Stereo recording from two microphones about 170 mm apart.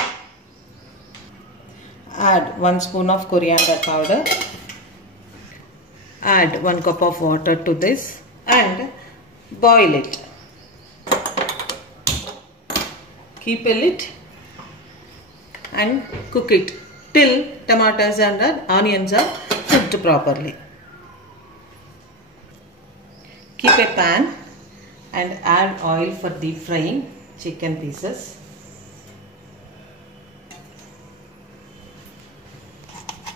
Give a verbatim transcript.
Add one spoon of coriander powder. Add one cup of water to this and boil it. Keep a lid and cook it till tomatoes and onions are cooked properly. Keep a pan and add oil for deep frying chicken pieces.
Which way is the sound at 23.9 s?
65° right (ahead or behind).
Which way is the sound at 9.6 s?
55° left (ahead or behind).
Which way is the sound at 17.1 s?
65° left (ahead or behind).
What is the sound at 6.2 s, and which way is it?
Speech, 55° left (ahead or behind).